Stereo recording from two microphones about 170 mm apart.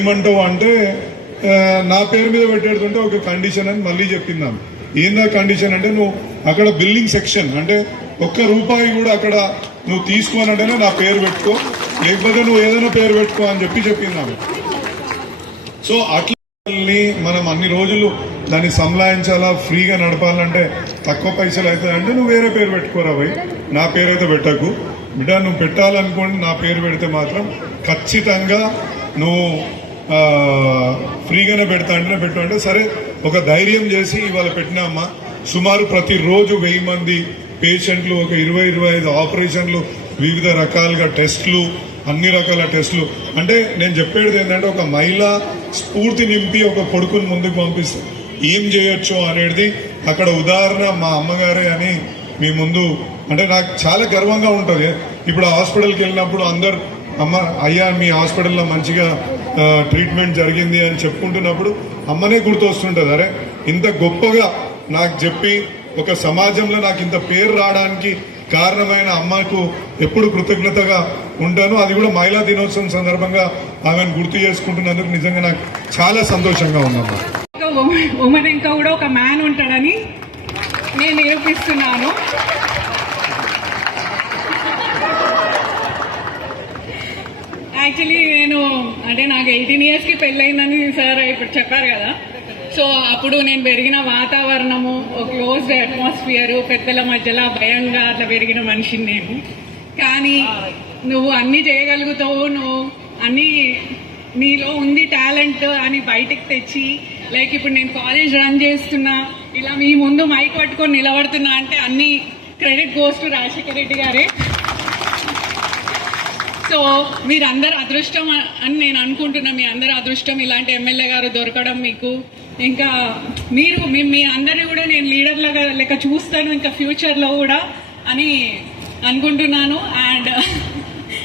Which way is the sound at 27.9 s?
50° right (ahead or behind).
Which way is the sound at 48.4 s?
45° right (ahead or behind).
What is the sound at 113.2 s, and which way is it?
A woman's voice, 60° right (ahead or behind).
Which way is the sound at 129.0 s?
60° right (ahead or behind).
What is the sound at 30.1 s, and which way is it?
A man's voice, 50° right (ahead or behind).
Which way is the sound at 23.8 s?
50° right (ahead or behind).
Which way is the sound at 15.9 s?
55° right (ahead or behind).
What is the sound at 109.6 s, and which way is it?
A woman's voice, 65° right (ahead or behind).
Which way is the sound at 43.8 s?
45° right (ahead or behind).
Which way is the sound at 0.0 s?
45° right (ahead or behind).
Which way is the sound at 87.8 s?
60° right (ahead or behind).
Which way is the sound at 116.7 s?
60° right (ahead or behind).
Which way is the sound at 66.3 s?
50° right (ahead or behind).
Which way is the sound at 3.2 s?
50° right (ahead or behind).